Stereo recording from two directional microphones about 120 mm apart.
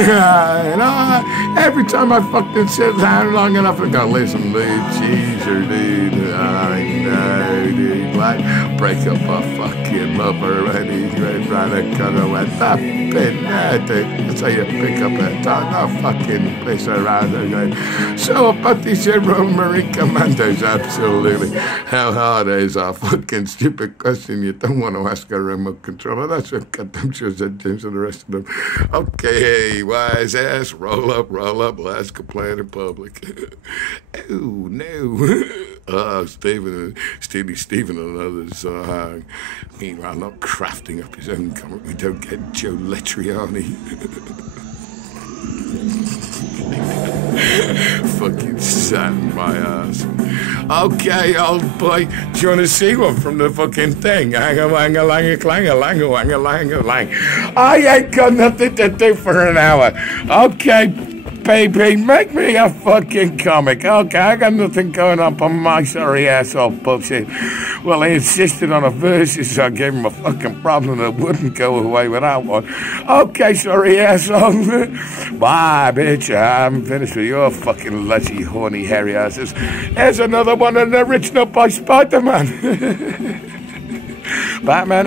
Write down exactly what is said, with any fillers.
And I, every time I fucking sit down long enough, I go, listen, dude, cheeser, dude. I know, dude. Like, break up a fucking lover when he's trying to cut away. That bit there, dude. So you pick up a ton of fucking place around there. So about these Royal Marine Commandos, absolutely. How hard is a fucking stupid question you don't want to ask a remote controller. That's what goddamn shows that James and the rest of them. Okay, wise ass, roll up, roll up, let's complain in public. Oh, no. Oh, Stephen, Stevie Stephen and others are hung. Meanwhile, not crafting up his own comic, we don't get Joe Letriani. Fucking sat in my ass. Okay, old boy, do you want to see one from the fucking thing? Hang-a-lang-a-lang-a-lang-a-lang-a-lang. I ain't got nothing to do for an hour. Okay, baby, make me a fucking comic. Okay, I got nothing going up on my sorry asshole bullshit. Well, he insisted on a versus, so I gave him a fucking problem that wouldn't go away without one. Okay, sorry asshole. Bye, bitch. I'm finished with your fucking lushy, horny, hairy asses. Here's another one, an original by Spider-Man. Batman.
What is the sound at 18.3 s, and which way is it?
Speech, 40° right (ahead or behind).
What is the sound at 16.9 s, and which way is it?
Speech, 35° right (ahead or behind).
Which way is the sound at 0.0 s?
40° right (ahead or behind).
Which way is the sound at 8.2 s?
35° right (ahead or behind).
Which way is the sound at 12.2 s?
30° right (ahead or behind).